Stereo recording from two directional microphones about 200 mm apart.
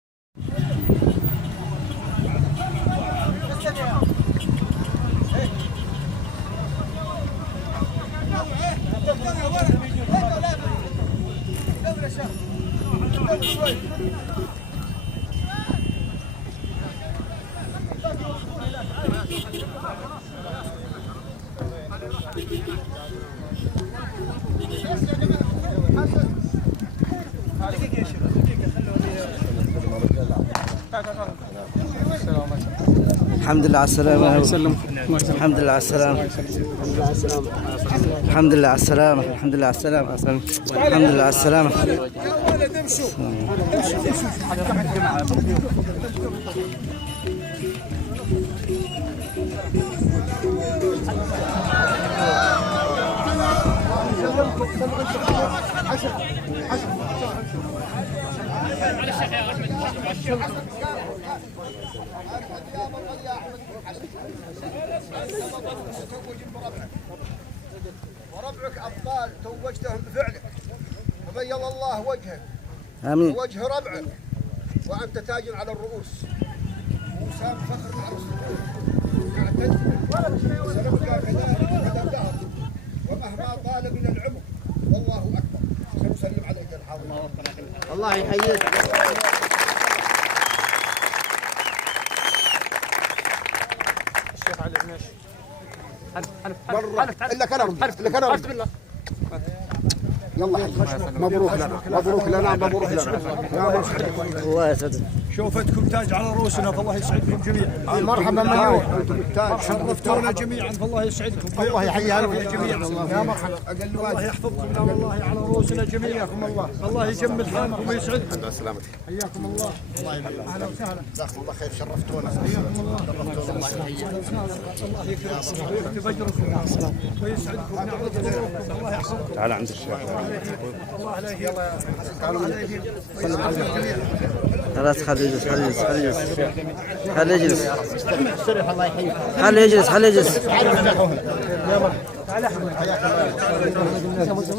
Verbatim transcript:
الحمد لله على السلامة. الحمد لله على السلامة. الحمد لله على السلامة. الحمد لله على السلامة. الحمد لله على السلامة. وربعك أبطال توجتهم بفعلك وبيض الله وجهك آمين ووجه ربعك وأنت تاج على الرؤوس وسام فخر العرس يعتز سلمك كذلك على الدهر ومهما طال من العمر والله أكبر. سنسلم عليك الحاضر. الله يحييك. الشيخ علي ماشي. حلف حلف حلف حلف لك انا حلف لك انا حلف بالله. يلا مبروك لنا مبروك لنا مبروك لنا. الله يسعدك. شوفتكم تاج على رؤوسنا فالله يسعدكم جميعا. مرحبا بكم. شرفتونا جميعا فالله يسعدكم. الله يحييها لكم جميعا. يا مرحبا. الله يحفظكم لا والله على رؤوسنا جميعا. الله الله يجمل حالكم ويسعدكم. سلامتك. حياكم الله. الله يبارك. اهلا وسهلا. جزاكم الله خير شرفتونا. حياكم الله. الله يحييكم. الله يكرمكم ويفجركم ويسعدكم ويعوضكم. الله يحفظكم. تعال عند الشيخ. الله لا يهيق. تعالوا عليه. سلم على الجميع. خلاص خليه يجلس خليه يجلس خليه يجلس خليه يجلس الله يحييك خليه يجلس خليه يجلس تعال احمد حياك الله.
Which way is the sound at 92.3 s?
50° left (ahead or behind).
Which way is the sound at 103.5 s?
10° right (ahead or behind).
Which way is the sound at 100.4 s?
10° right (ahead or behind).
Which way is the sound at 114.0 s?
15° left (ahead or behind).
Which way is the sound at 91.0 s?
30° left (ahead or behind).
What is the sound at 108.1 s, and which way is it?
A man's voice, 10° right (ahead or behind).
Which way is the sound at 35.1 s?
40° left (ahead or behind).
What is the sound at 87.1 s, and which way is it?
Speech, 50° left (ahead or behind).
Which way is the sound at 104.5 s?
Centre (ahead or behind).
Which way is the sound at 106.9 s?
15° left (ahead or behind).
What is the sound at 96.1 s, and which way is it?
A man's voice, centre (ahead or behind).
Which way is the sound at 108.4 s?
10° left (ahead or behind).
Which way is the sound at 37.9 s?
50° left (ahead or behind).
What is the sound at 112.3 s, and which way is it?
A man's voice, 15° left (ahead or behind).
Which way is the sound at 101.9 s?
10° left (ahead or behind).